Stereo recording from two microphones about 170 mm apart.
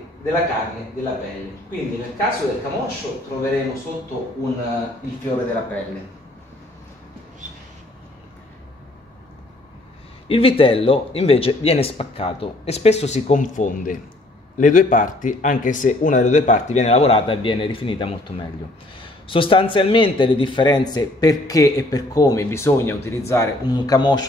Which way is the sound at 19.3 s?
30° left (ahead or behind).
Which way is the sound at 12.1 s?
35° left (ahead or behind).